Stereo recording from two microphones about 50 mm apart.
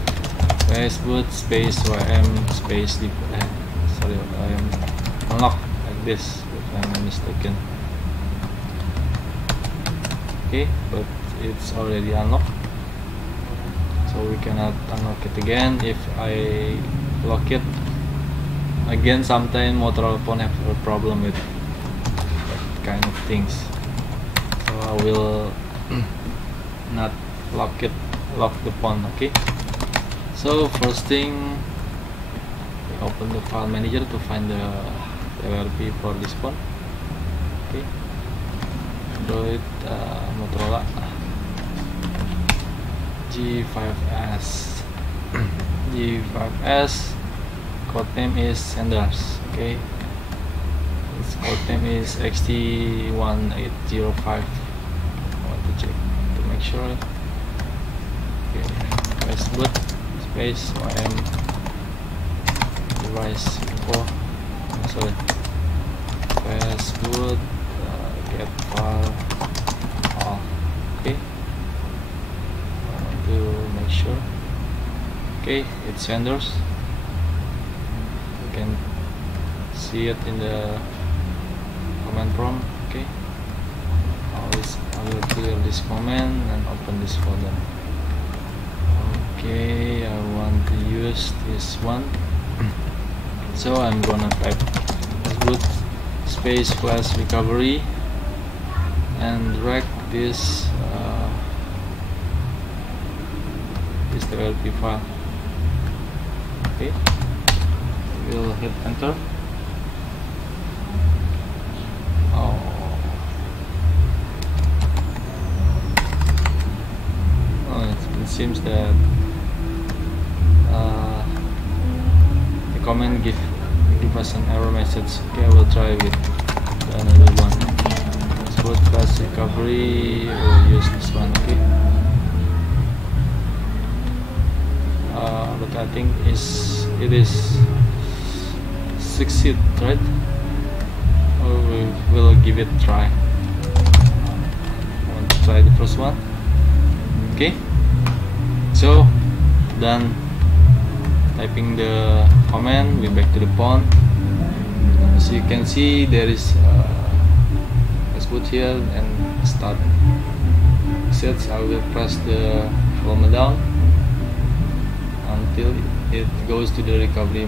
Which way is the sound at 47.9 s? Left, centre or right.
Centre.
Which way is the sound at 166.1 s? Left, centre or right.
Centre.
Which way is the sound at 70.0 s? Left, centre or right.
Right.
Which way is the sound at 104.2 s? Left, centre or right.
Centre.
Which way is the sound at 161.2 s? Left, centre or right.
Centre.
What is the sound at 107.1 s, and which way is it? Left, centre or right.
Computer keyboard, right.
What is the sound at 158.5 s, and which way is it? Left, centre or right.
Speech, centre.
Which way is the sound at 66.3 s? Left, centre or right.
Centre.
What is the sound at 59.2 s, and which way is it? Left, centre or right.
Speech, centre.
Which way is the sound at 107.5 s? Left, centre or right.
Right.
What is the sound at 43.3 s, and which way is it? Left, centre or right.
Speech, centre.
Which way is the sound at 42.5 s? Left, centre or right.
Right.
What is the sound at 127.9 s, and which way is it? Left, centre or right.
Speech, centre.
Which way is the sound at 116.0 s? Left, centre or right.
Right.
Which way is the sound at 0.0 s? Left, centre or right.
Centre.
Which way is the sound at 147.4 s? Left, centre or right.
Centre.